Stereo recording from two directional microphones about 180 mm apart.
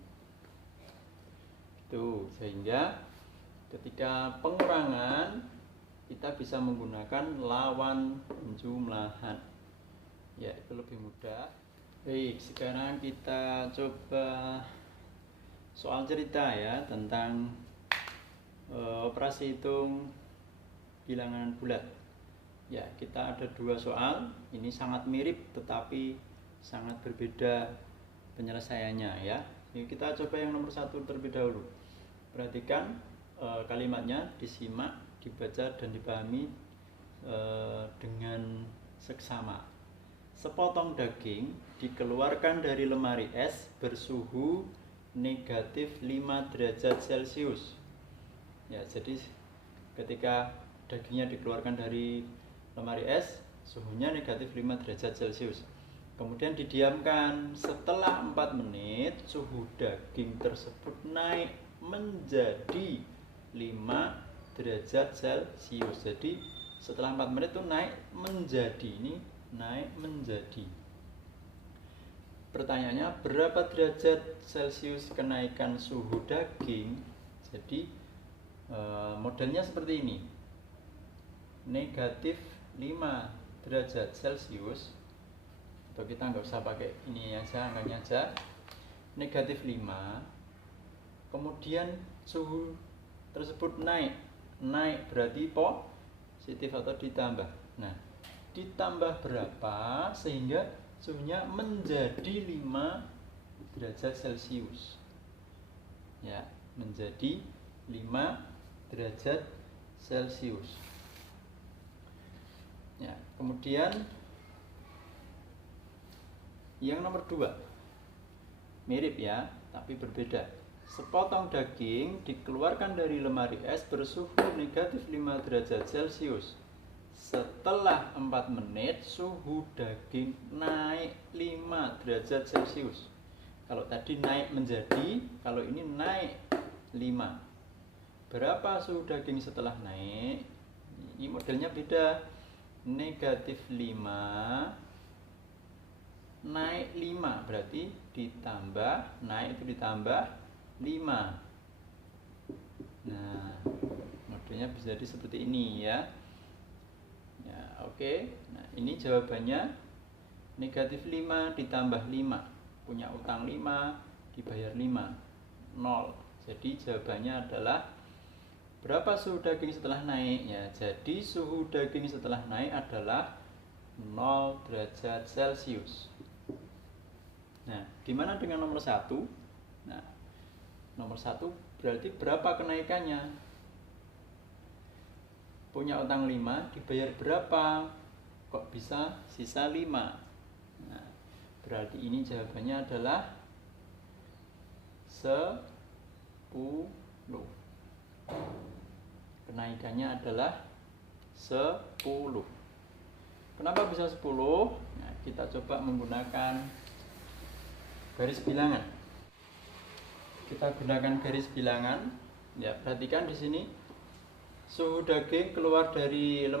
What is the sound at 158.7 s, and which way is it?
Speech, 45° right (ahead or behind).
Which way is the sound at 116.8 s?
40° right (ahead or behind).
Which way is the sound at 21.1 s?
50° right (ahead or behind).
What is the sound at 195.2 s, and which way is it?
Speech, 40° right (ahead or behind).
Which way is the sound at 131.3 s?
45° right (ahead or behind).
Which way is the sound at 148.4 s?
45° right (ahead or behind).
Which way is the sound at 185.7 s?
45° right (ahead or behind).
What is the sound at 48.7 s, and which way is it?
Speech, 45° right (ahead or behind).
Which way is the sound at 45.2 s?
45° right (ahead or behind).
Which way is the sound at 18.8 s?
50° right (ahead or behind).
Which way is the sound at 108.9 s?
35° right (ahead or behind).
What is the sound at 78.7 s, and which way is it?
Speech, 40° right (ahead or behind).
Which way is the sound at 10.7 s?
40° right (ahead or behind).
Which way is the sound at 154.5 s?
50° right (ahead or behind).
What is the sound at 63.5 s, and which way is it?
Speech, 45° right (ahead or behind).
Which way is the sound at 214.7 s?
45° right (ahead or behind).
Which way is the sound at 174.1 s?
40° right (ahead or behind).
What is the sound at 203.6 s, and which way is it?
Speech, 40° right (ahead or behind).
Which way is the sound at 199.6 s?
40° right (ahead or behind).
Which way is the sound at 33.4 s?
45° right (ahead or behind).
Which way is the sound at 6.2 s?
45° right (ahead or behind).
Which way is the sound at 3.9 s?
45° right (ahead or behind).